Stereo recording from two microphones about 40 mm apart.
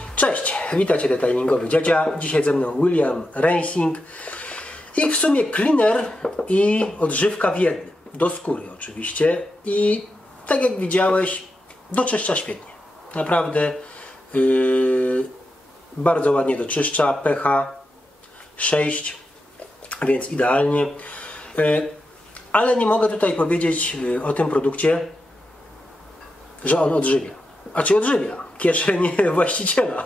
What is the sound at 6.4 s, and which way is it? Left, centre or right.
Speech, left.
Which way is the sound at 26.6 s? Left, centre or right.
Left.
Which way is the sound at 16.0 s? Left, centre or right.
Left.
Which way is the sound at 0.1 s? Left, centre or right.
Left.